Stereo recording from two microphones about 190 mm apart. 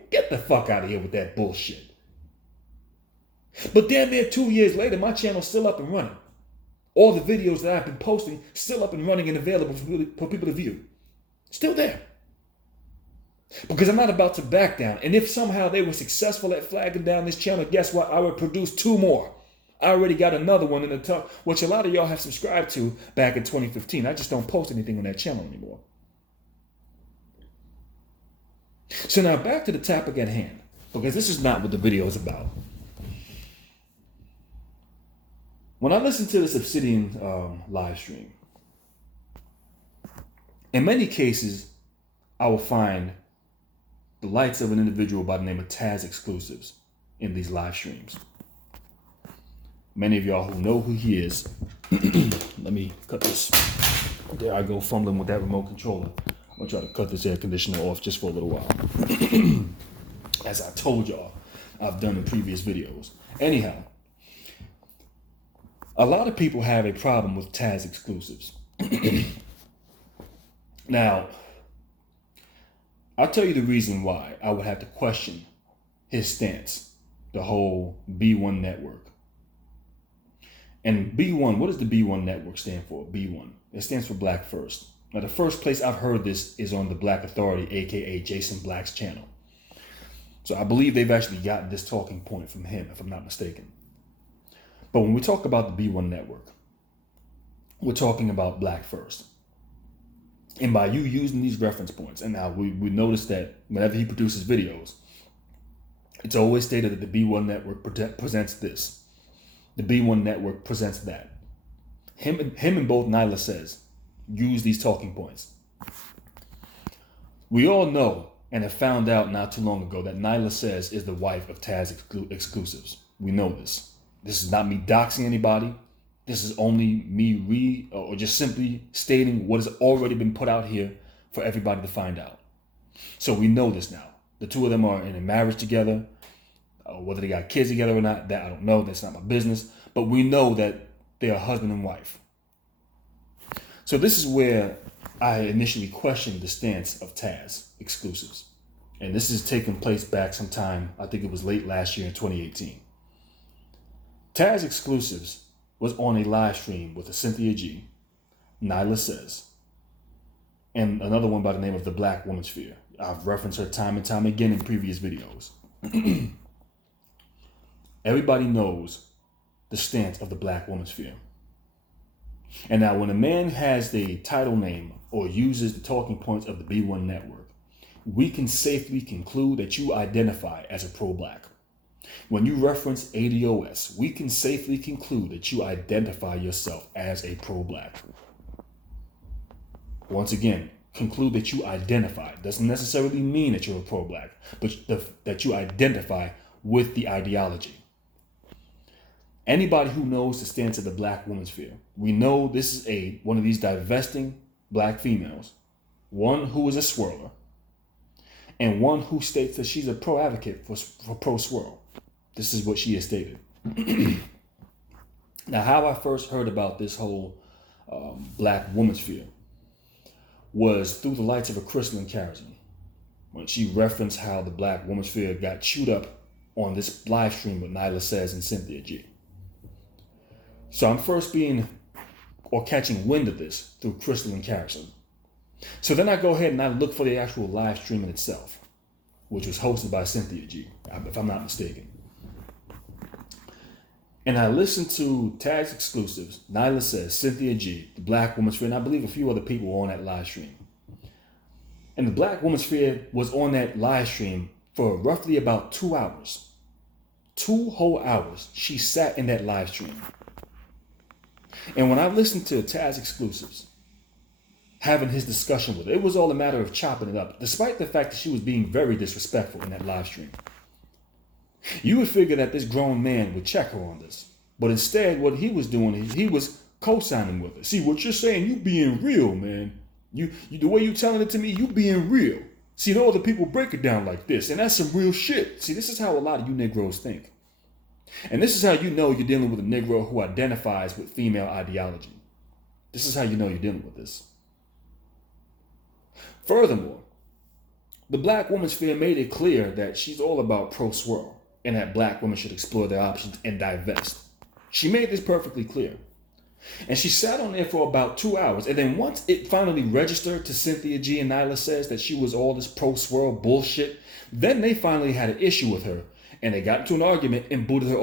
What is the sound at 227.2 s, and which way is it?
Speech, 50° left (ahead or behind).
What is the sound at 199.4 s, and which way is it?
Speech, 50° left (ahead or behind).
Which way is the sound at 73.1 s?
50° left (ahead or behind).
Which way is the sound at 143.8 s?
50° left (ahead or behind).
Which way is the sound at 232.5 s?
50° left (ahead or behind).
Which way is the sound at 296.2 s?
50° left (ahead or behind).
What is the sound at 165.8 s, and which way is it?
Cough, 45° left (ahead or behind).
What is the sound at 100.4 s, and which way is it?
Speech, 45° left (ahead or behind).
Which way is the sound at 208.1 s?
50° left (ahead or behind).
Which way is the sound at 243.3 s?
50° left (ahead or behind).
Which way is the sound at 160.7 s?
50° left (ahead or behind).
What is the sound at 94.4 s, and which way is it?
Speech, 45° left (ahead or behind).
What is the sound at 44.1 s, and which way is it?
Speech, 50° left (ahead or behind).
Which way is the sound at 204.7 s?
50° left (ahead or behind).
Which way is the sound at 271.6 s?
50° left (ahead or behind).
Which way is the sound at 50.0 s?
55° left (ahead or behind).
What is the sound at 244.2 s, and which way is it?
Speech, 50° left (ahead or behind).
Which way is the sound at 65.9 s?
50° left (ahead or behind).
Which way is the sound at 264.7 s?
50° left (ahead or behind).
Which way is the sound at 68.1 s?
45° left (ahead or behind).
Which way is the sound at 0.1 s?
50° left (ahead or behind).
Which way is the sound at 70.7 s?
45° left (ahead or behind).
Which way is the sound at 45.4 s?
50° left (ahead or behind).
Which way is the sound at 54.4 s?
35° right (ahead or behind).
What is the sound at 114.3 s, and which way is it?
Speech, 45° left (ahead or behind).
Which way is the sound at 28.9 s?
50° left (ahead or behind).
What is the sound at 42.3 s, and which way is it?
Speech, 50° left (ahead or behind).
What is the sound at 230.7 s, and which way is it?
Speech, 50° left (ahead or behind).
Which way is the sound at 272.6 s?
50° left (ahead or behind).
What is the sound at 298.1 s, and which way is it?
Speech, 55° left (ahead or behind).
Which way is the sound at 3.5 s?
50° left (ahead or behind).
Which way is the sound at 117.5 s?
50° left (ahead or behind).